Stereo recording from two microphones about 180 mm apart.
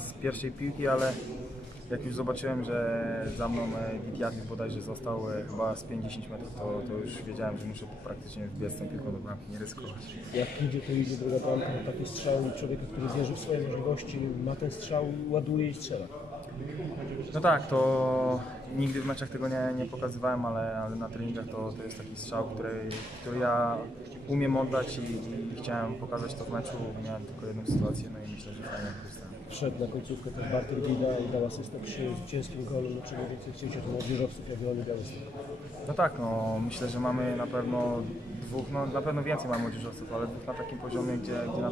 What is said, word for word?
z pierwszej piłki, ale jak już zobaczyłem, że za mną Didiaty bodajże został chyba z pięćdziesiąt metrów, to, to już wiedziałem, że muszę praktycznie wbiec tą piłką do bramki, nie ryzykować. Jak idzie, to idzie druga bramka, taki strzał człowieka, który wierzy w swoje możliwości, ma ten strzał, ładuje i strzela. No tak, to nigdy w meczach tego nie, nie pokazywałem, ale, ale na treningach to, to jest taki strzał, który, który ja umiem oddać i, i chciałem pokazać to w meczu. Miałem tylko jedną sytuację, no i myślę, że fajnie wykorzystałem. Wszedł na końcówkę też Bartek Dida i dał asystę przy zwycięskim golu. No czego więcej chcieć od młodzieżowców jak Leonie Białystok? No tak, no myślę, że mamy na pewno dwóch, no na pewno więcej mamy młodzieżowców, ale dwóch na takim poziomie, gdzie, gdzie na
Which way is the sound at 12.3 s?
35° left (ahead or behind).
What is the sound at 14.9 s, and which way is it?
Speech, 30° left (ahead or behind).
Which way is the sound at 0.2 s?
10° left (ahead or behind).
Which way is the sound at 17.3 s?
5° left (ahead or behind).